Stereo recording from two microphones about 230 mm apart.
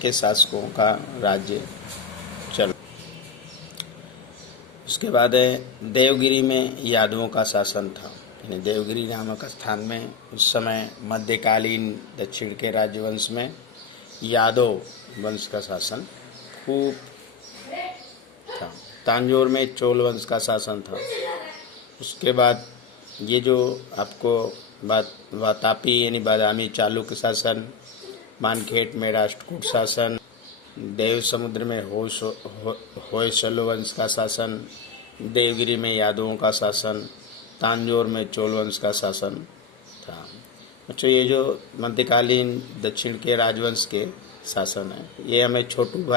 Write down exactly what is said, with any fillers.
के शासकों का राज्य चल। उसके बाद देवगिरी में यादवों का शासन था। यानी देवगिरी नामक स्थान में उस समय मध्यकालीन दक्षिण के राजवंश में यादव वंश का शासन खूब था। तांजोर में चोल वंश का शासन था। उसके बाद ये जो आपको बात वातापी यानी बादामी चालुक्य शासन, मानखेट में राष्ट्रकूट शासन, देव समुद्र में होयसल वंश का शासन, देवगिरी में यादवों का शासन, तांजोर में चोल वंश का शासन था। अच्छा, ये जो मध्यकालीन दक्षिण के राजवंश के शासन है, ये हमें छोटू भाई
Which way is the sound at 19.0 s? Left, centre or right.
Centre.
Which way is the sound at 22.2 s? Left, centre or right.
Centre.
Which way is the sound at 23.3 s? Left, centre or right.
Centre.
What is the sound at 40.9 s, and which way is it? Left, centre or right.
A man's voice, centre.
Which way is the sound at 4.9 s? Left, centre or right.
Centre.